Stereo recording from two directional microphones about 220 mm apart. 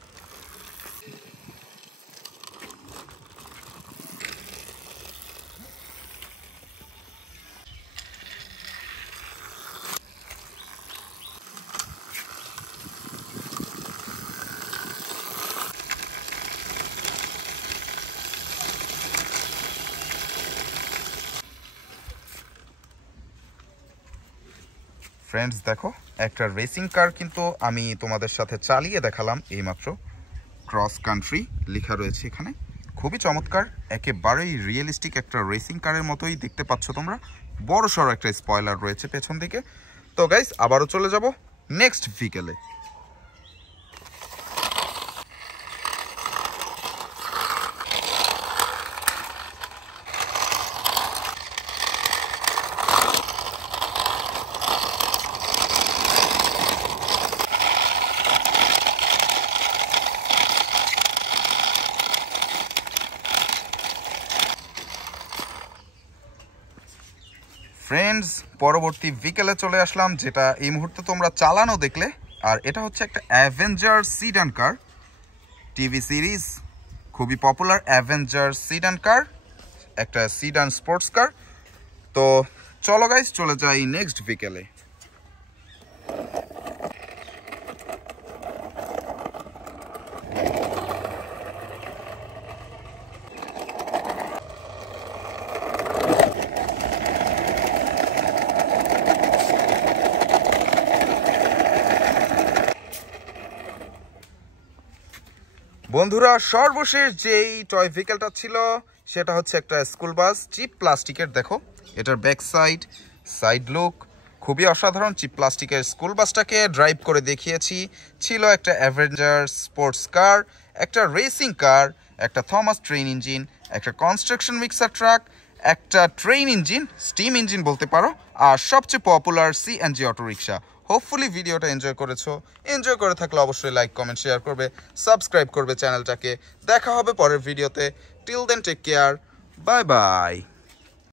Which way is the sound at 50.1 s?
45° right (ahead or behind).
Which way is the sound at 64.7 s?
15° right (ahead or behind).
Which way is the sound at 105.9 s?
10° right (ahead or behind).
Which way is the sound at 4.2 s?
50° right (ahead or behind).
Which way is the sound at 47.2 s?
Centre (ahead or behind).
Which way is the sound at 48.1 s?
Centre (ahead or behind).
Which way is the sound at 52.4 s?
15° right (ahead or behind).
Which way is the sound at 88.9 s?
Centre (ahead or behind).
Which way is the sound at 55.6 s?
45° right (ahead or behind).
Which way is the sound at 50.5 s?
30° right (ahead or behind).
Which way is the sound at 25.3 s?
10° right (ahead or behind).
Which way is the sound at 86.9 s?
45° right (ahead or behind).